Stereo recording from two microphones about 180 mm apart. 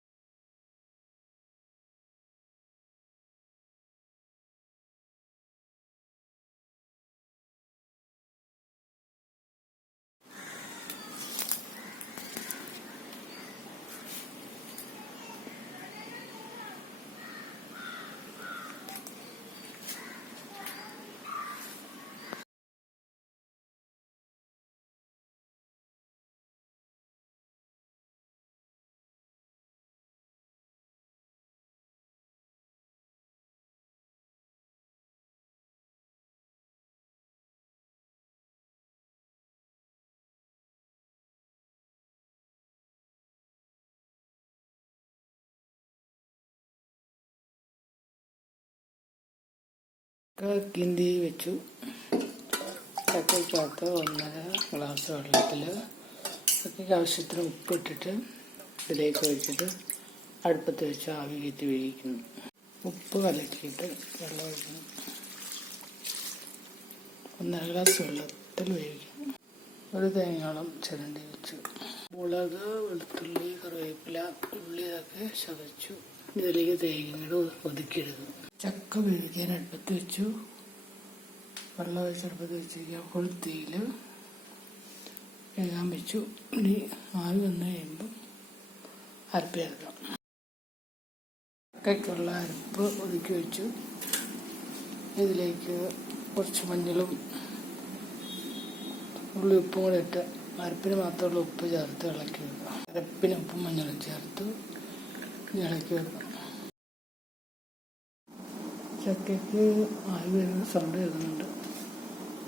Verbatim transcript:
കിണ്ടി വെച്ചു. ചക്കയ്ക്കകത്ത് ഒന്നര ഗ്ലാസ് വെള്ളത്തിൽ ചക്കയ്ക്ക് ആവശ്യത്തിന് ഉപ്പിട്ടിട്ട് ഇതിലേക്ക് ഒഴിച്ചിട്ട് അടുപ്പത്ത് വെച്ച് ആവി കയറ്റി വേവിക്കുന്നു. ഉപ്പ് കലക്കിയിട്ട് വെള്ളം ഒഴിക്കുന്നു. ഒന്നര ഗ്ലാസ് വെള്ളത്തിൽ വേവിക്കുന്നു. ഒരു തേങ്ങയോളം ചിരണ്ടി വെച്ചു. മുളക്, വെളുത്തുള്ളി, കറിവേപ്പില, ഉള്ളിയൊക്കെ ചതച്ചു ഇതിലേക്ക് തേങ്ങയോട് ഒതുക്കിയെടുക്കും. ചക്ക വേവിക്കാൻ അടുപ്പത്ത് വെച്ചു. വെള്ളം ഒഴിച്ച് അടുപ്പത്ത് വെച്ചിരിക്കുക. കൊളുത്തിയിൽ വേകാൻ വെച്ചു. ഇനി ആവി വന്നു കഴിയുമ്പം അരപ്പ് ചേർക്കാം. ചക്കയ്ക്കുള്ള അരപ്പ് ഒതുക്കി വെച്ചു. ഇതിലേക്ക് കുറച്ച് മഞ്ഞളും ഉള്ളി ഉപ്പും കൂടെ ഇട്ട് അരപ്പിന് മാത്രമുള്ള ഉപ്പ് ചേർത്ത് ഇളക്കി വെക്കാം. അരപ്പിന് ഉപ്പും മഞ്ഞളും ചേർത്ത് ഇളക്കി വെക്കാം. ചക്കയ്ക്ക് ആവി വരുന്ന സൗണ്ട് കേൾക്കുന്നുണ്ട്.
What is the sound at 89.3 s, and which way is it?
Speech, 5° right (ahead or behind).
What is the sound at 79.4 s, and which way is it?
Speech, 10° right (ahead or behind).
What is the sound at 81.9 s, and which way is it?
Speech, 15° right (ahead or behind).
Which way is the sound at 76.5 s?
5° left (ahead or behind).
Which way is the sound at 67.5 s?
5° left (ahead or behind).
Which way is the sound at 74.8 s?
Centre (ahead or behind).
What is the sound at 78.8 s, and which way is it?
A woman's voice, 10° left (ahead or behind).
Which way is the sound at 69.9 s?
5° left (ahead or behind).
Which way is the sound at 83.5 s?
20° right (ahead or behind).